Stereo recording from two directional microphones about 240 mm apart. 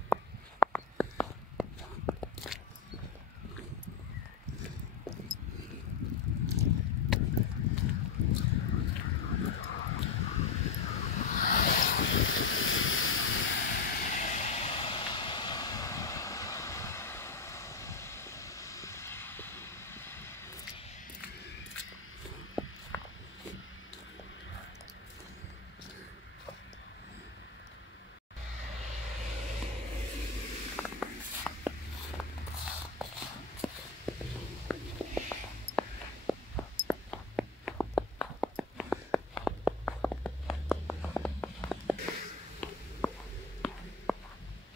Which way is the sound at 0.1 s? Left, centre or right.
Centre.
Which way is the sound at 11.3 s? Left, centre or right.
Left.